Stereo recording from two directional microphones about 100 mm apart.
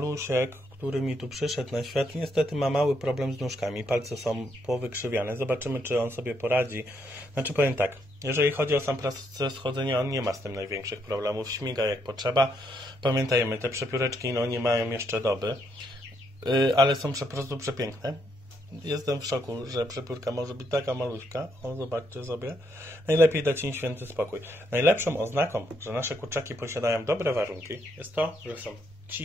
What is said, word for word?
Maluszek, który mi tu przyszedł na świat, niestety ma mały problem z nóżkami. Palce są powykrzywiane. Zobaczymy, czy on sobie poradzi. Znaczy powiem tak, jeżeli chodzi o sam proces chodzenia, on nie ma z tym największych problemów. Śmiga jak potrzeba. Pamiętajmy, te przepióreczki no, nie mają jeszcze doby, yy, ale są po prostu przepiękne. Jestem w szoku, że przepiórka może być taka maluśka. O, zobaczcie sobie. Najlepiej dać im święty spokój. Najlepszą oznaką, że nasze kurczaki posiadają dobre warunki, jest to, że są ciche.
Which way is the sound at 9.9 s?
35° right (ahead or behind).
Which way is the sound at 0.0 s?
30° right (ahead or behind).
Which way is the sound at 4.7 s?
20° right (ahead or behind).